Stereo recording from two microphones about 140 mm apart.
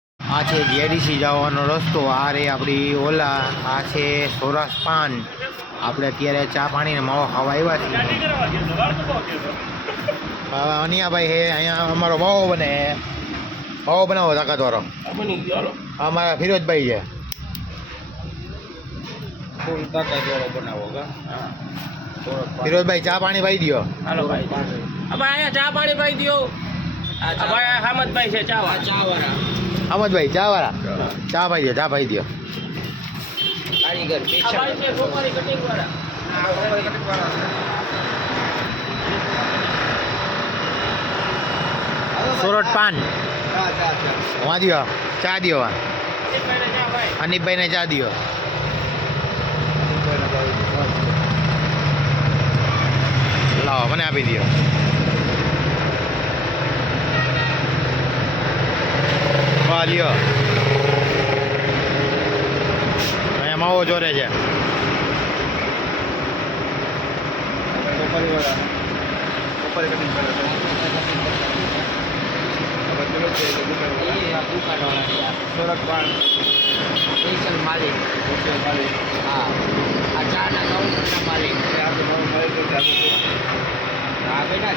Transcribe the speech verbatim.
આ છે જેડીસી જવાનો રસ્તો. આ રે આપણી ઓલા. આ છે સોરાસ પાન. આપણે અત્યારે ચા પાણીને માવો ખાવા આવ્યા છીએ. અનિયાભાઈ હે અહીંયા અમારો માવો બને. માવો બનાવો તાકાતવાળો. અમારા ફિરોજભાઈ છે. ફૂલ તાકાતવાળો બનાવો. ફિરોજભાઈ ચા પાણી પાઈ દો. હાલો ભાઈ અહીંયા ચા પાણી પાઈ દો. ભાઈ હામદભાઈ છે ચા વાળા. હામદભાઈ ચા વાળા ચા પાઈ દો. ચા પાઈ દો. કારીગર કટિંગ વાળા. સોરઠ પાન વા દો. ચા દો. હનીફભાઈને ચા દો. લાવો મને આપી દો. વાહ લ્યો અહીંયા માવો જોરે છે. સોરઠ પાન સ્પેશિયલ માલિક. હા આ ચાના કાઉન્ટરના માલિક. હા બેટા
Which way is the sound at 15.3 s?
15° right (ahead or behind).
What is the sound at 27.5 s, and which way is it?
Speech, 10° right (ahead or behind).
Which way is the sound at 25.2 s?
15° right (ahead or behind).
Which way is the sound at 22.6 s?
15° right (ahead or behind).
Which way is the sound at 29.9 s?
Centre (ahead or behind).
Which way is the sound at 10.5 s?
25° right (ahead or behind).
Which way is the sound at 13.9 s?
25° right (ahead or behind).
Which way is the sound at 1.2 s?
25° left (ahead or behind).